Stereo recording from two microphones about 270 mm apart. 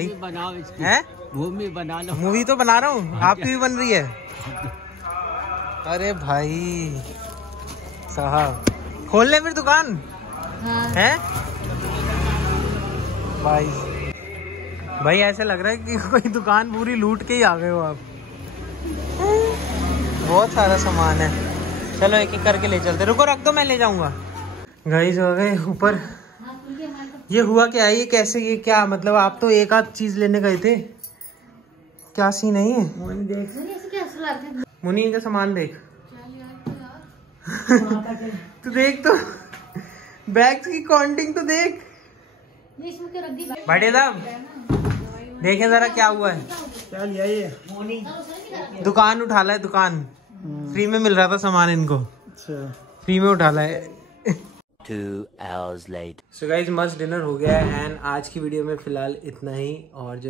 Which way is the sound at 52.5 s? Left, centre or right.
Centre.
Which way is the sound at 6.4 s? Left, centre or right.
Right.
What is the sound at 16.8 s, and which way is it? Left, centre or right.
Speech, right.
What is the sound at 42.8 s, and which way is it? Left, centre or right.
A woman's voice, left.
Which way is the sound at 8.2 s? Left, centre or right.
Centre.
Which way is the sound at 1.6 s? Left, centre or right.
Centre.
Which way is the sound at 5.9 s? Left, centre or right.
Centre.